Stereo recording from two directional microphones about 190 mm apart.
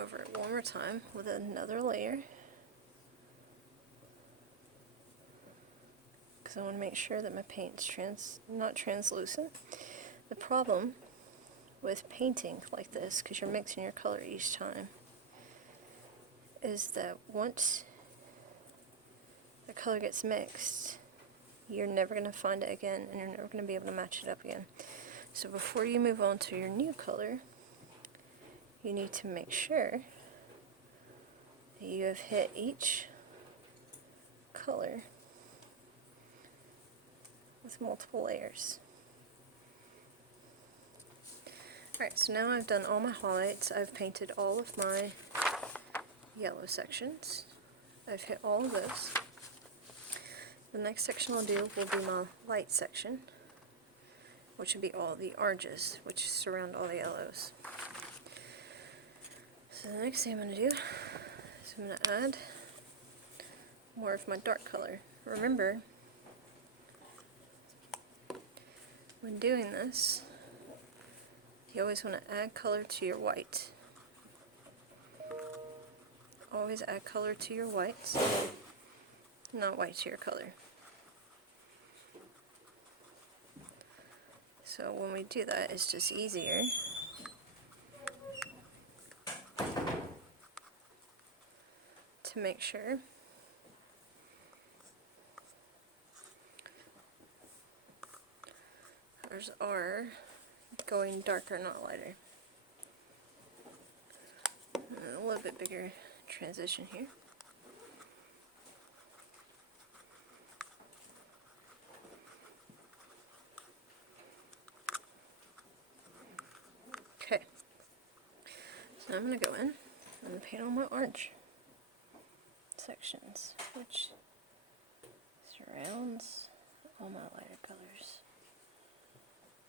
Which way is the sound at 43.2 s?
60° right (ahead or behind).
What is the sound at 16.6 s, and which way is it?
Speech, 45° right (ahead or behind).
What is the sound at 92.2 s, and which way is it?
Speech, 55° right (ahead or behind).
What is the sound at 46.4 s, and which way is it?
Speech, 60° right (ahead or behind).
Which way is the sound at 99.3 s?
60° right (ahead or behind).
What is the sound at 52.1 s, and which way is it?
Speech, 60° right (ahead or behind).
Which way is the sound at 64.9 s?
55° right (ahead or behind).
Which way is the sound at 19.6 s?
45° right (ahead or behind).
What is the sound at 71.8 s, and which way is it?
Speech, 55° right (ahead or behind).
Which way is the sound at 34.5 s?
45° right (ahead or behind).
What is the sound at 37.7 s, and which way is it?
A woman's voice, 45° right (ahead or behind).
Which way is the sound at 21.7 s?
45° right (ahead or behind).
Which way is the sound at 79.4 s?
55° right (ahead or behind).